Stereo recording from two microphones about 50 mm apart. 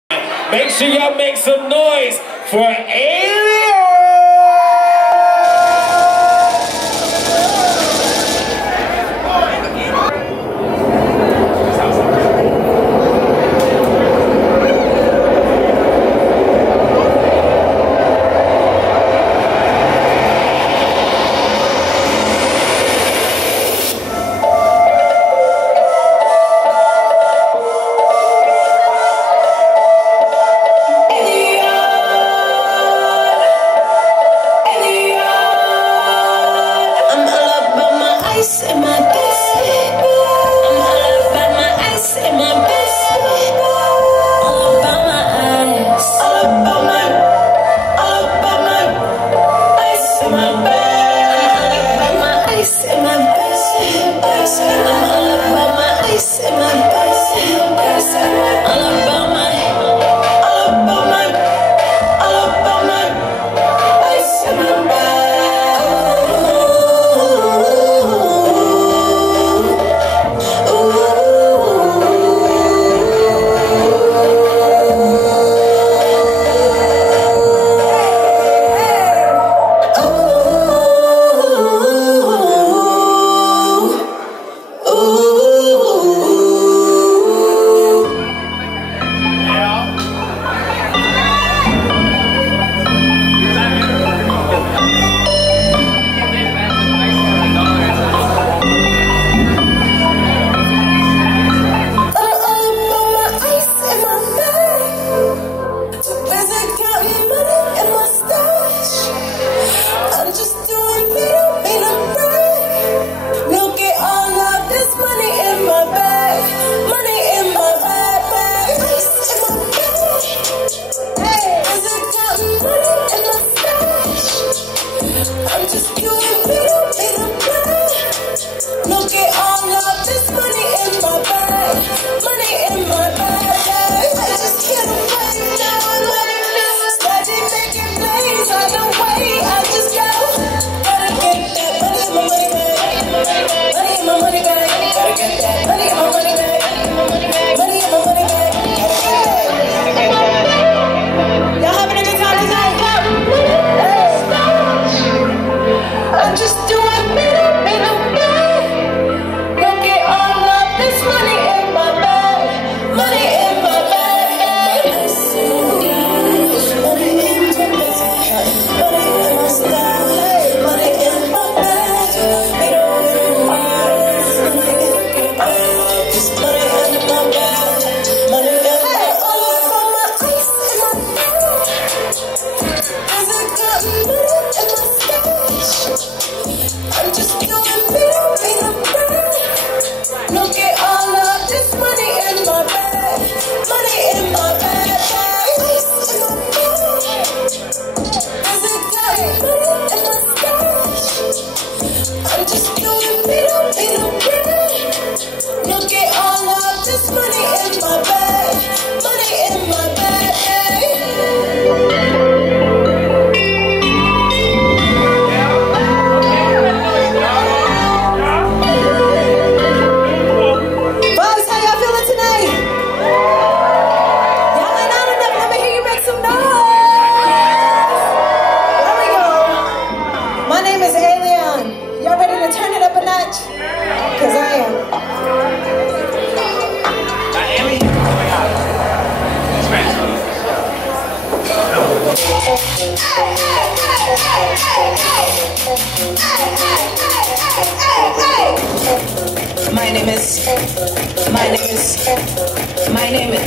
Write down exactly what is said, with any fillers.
Make sure y'all make some noise for Alien! My name is, my name is, my name is,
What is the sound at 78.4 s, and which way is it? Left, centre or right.
Music, right.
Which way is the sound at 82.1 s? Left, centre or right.
Centre.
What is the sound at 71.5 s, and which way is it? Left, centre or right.
Music, right.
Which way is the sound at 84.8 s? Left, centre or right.
Centre.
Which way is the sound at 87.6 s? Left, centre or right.
Right.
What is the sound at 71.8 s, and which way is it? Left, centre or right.
Music, right.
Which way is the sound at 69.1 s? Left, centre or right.
Centre.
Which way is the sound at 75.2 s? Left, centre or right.
Centre.